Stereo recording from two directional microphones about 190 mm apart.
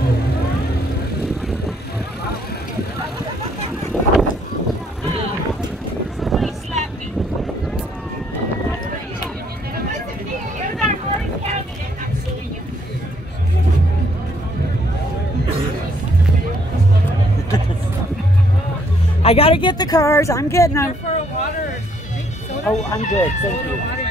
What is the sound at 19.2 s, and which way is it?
Speech, 30° left (ahead or behind).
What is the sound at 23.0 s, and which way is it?
Speech, 40° left (ahead or behind).